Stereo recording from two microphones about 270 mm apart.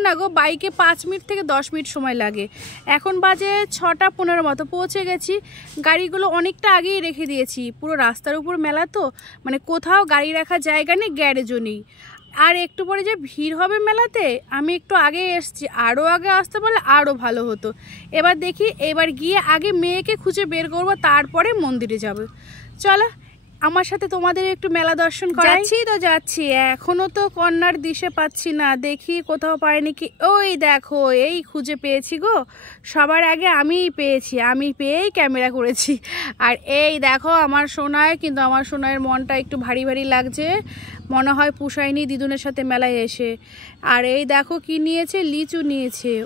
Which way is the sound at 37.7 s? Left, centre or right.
Right.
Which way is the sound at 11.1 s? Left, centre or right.
Right.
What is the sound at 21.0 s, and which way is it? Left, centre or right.
Speech, right.